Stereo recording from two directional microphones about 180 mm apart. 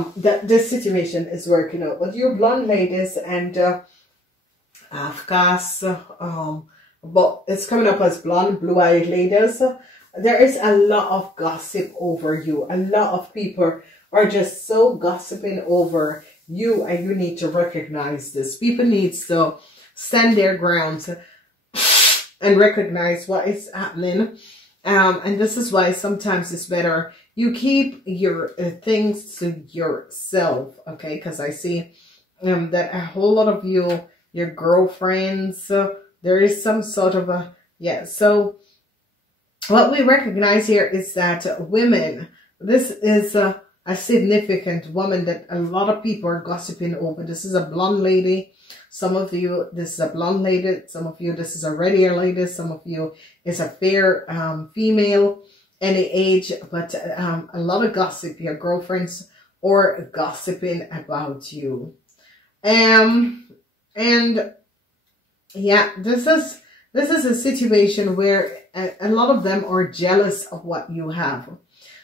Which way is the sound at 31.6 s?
30° left (ahead or behind).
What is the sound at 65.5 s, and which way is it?
Speech, 25° left (ahead or behind).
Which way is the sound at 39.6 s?
30° left (ahead or behind).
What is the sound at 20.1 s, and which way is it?
Speech, 30° left (ahead or behind).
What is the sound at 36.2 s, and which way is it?
Speech, 25° left (ahead or behind).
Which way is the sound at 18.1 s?
30° left (ahead or behind).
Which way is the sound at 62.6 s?
30° left (ahead or behind).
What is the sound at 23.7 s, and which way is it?
Speech, 30° left (ahead or behind).